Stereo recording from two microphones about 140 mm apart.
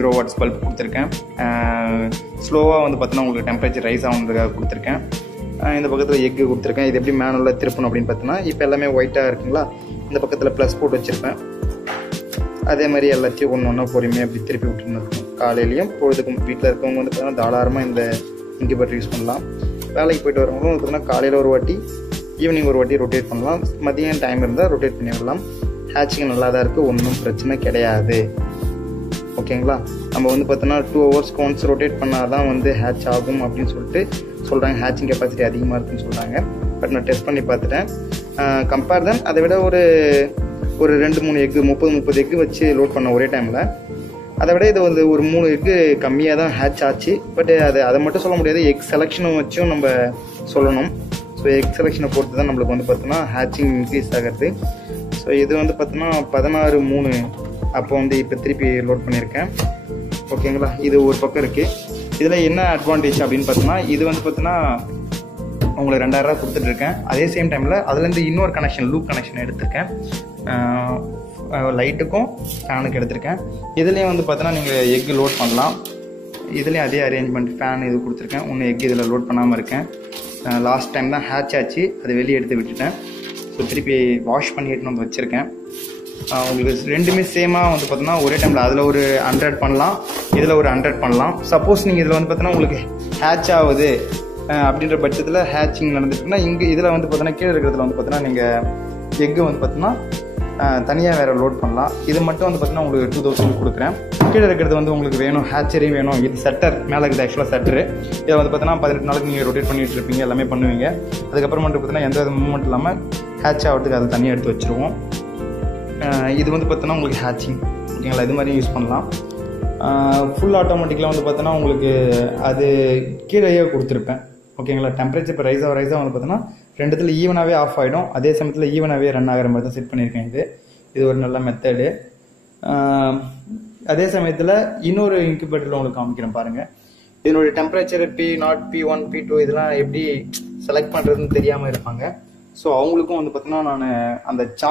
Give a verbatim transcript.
Zero watts bulb கொடுத்துருக்கேன். ஸ்லோவாக வந்து பார்த்தீங்கன்னா உங்களுக்கு டெம்பரேச்சர் ரைஸ் ஆகுறதுக்காக கொடுத்துருக்கேன். இந்த பக்கத்தில் எக்கு கொடுத்துருக்கேன். இது எப்படி மேனுவலாக திருப்பணும் அப்படின்னு பார்த்தீங்கன்னா இப்போ எல்லாமே ஒயிட்டாக இருக்குங்களா, இந்த பக்கத்தில் ப்ளஸ் போட்டு வச்சுருப்பேன். அதே மாதிரி எல்லாத்தையும் ஒன்று ஒன்றா பொறுமையாக அப்படி திருப்பி விட்டுன்னு இருக்கும். காலையிலையும் பொழுதுக்கும் வீட்டில் இருக்கவங்க வந்து பார்த்தீங்கன்னா தாராளமாக இந்த இன்குபேட்டர் யூஸ் பண்ணலாம். வேலைக்கு போய்ட்டு வரவங்களும் வந்து பார்த்தீங்கன்னா காலையில் ஒரு வாட்டி ஈவினிங் ஒரு வாட்டி ரொட்டேட் பண்ணலாம். மதியம் டைம் இருந்தால் ரொட்டேட் பண்ணி விடலாம். ஹேச்சிங் நல்லா தான் இருக்குது, ஒன்றும் பிரச்சனை கிடையாது. ஓகேங்களா. நம்ம வந்து பார்த்தோன்னா டூ ஹவர்ஸ்க்கு ஒன்ஸ் ரொட்டேட் பண்ணால் தான் வந்து ஹேட்ச் ஆகும் அப்படின்னு சொல்லிட்டு சொல்கிறாங்க. ஹேச்சிங் கெப்பாசிட்டி அதிகமாக இருக்குன்னு சொல்கிறாங்க. பட் நான் டெஸ்ட் பண்ணி பார்த்துட்டேன். கம்பேர் தான் அதை விட ஒரு ஒரு ரெண்டு மூணு எக்கு முப்பது முப்பது எக்கு வச்சு லோட் பண்ண ஒரே டைமில். அதை விட இது வந்து ஒரு மூணு எக்கு கம்மியாக தான் ஹேட்ச் ஆச்சு. பட் அது அதை மட்டும் சொல்ல முடியாது, எக் செலெக்ஷனும் வச்சும் நம்ம சொல்லணும். ஸோ எக் செலெக்ஷனை பொறுத்து தான் நம்மளுக்கு வந்து பார்த்தோன்னா ஹேட்சிங் இன்க்ரீஸ் ஆகிறது. ஸோ இது வந்து பார்த்தோன்னா பதினாறு மூணு அப்போ வந்து இப்போ திருப்பி லோட் பண்ணியிருக்கேன். ஓகேங்களா. இது ஒரு பக்கம் இருக்குது. இதில் என்ன அட்வான்டேஜ் அப்படின்னு பார்த்தோன்னா இது வந்து பார்த்தோன்னா உங்களுக்கு ரெண்டாயிரரூவா கொடுத்துட்ருக்கேன். அதே சேம் டைமில் அதுலேருந்து இன்னொரு கனெக்ஷன் லூப் கனெக்ஷன் எடுத்திருக்கேன். லைட்டுக்கும் ஃபேனுக்கு எடுத்திருக்கேன். இதுலேயும் வந்து பார்த்தோன்னா நீங்கள் எக்கு லோட் பண்ணலாம். இதுலேயும் அதே அரேஞ்ச்மெண்ட் ஃபேன் இது கொடுத்துருக்கேன். ஒன்று எக்கு இதில் லோட் பண்ணாமல் இருக்கேன். லாஸ்ட் டைம் தான் ஹேட்ச் ஆச்சு, அதை வெளியே எடுத்து விட்டுட்டேன். ஸோ திருப்பி வாஷ் பண்ணிட்டு வந்து வச்சுருக்கேன். உங்களுக்கு ரெண்டுமே சேமாக வந்து பார்த்தோன்னா ஒரே டைமில் அதில் ஒரு ஹண்ட்ரட் பண்ணலாம், இதில் ஒரு ஹண்ட்ரட் பண்ணலாம். சப்போஸ் நீங்கள் இதில் வந்து பார்த்தோன்னா உங்களுக்கு ஹேட்ச் ஆகுது அப்படின்ற பட்சத்தில் ஹேட்சிங் நடந்துட்டுன்னா இங்கே இதில் வந்து பார்த்தோன்னா கீழே இருக்கிறதுல வந்து பார்த்தோன்னா நீங்கள் எக்கு வந்து பார்த்தோன்னா தனியாக வேறு லோட் பண்ணலாம். இது மட்டும் வந்து பார்த்தீங்கன்னா உங்களுக்கு டூ தௌசண்ட் கொடுக்குறேன். கீழே இருக்கிறது வந்து உங்களுக்கு வேணும், ஹேச்சரியும் வேணும். இது செட்டர் மேலே இருக்குது, ஆக்சுவலாக செட்டரு. இதை வந்து பார்த்தீங்கன்னா பதினெட்டு நாளைக்கு நீங்கள் ரொட்டேட் பண்ணிட்டு இருப்பீங்க, எல்லாமே பண்ணுவீங்க. அதுக்கப்புறம் மட்டும் பார்த்தீங்கன்னா எந்த வித மூவ்மெண்ட் இல்லாமல் ஹேட்ச் ஆகிறதுக்கு அதை தனியாக எடுத்து வச்சுருவோம். இது வந்து பார்த்தோன்னா உங்களுக்கு ஹேட்சிங். ஓகேங்களா. இது மாதிரி யூஸ் பண்ணலாம். ஃபுல் ஆட்டோமேட்டிக்கில் வந்து பார்த்தோன்னா உங்களுக்கு அது கீழேயே கொடுத்துருப்பேன். ஓகேங்களா. டெம்பரேச்சர் இப்போ ரைஸாக ரைஸாக வந்து பார்த்தோன்னா ரெண்டுத்தில் ஈவனாகவே ஆஃப் ஆகிடும். அதே சமயத்தில் ஈவனாகவே ரன் ஆகிற மாதிரி தான் செட் பண்ணியிருக்கேன். இது இது ஒரு நல்ல மெத்தடு. அதே சமயத்தில் இன்னொரு இன்குபேட்டரில் உங்களுக்கு காமிக்கிறேன் பாருங்கள். இதனுடைய temperature B not be one B two இதெல்லாம் எப்படி செலக்ட் பண்ணுறதுன்னு தெரியாமல் இருப்பாங்க. ஸோ அவங்களுக்கும் வந்து பார்த்தீங்கன்னா நான் அந்த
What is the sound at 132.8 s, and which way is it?
Speech, 25° left (ahead or behind).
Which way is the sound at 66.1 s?
Centre (ahead or behind).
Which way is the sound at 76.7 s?
Centre (ahead or behind).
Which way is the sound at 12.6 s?
Centre (ahead or behind).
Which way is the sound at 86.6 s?
Centre (ahead or behind).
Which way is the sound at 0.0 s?
Centre (ahead or behind).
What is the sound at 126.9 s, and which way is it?
A man's voice, 10° left (ahead or behind).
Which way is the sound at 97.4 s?
15° left (ahead or behind).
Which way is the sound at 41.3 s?
Centre (ahead or behind).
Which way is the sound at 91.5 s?
20° right (ahead or behind).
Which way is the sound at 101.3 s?
20° left (ahead or behind).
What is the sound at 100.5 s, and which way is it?
Speech, 10° left (ahead or behind).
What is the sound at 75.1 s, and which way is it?
Speech, 10° left (ahead or behind).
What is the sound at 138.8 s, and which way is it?
Speech, 25° left (ahead or behind).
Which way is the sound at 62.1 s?
Centre (ahead or behind).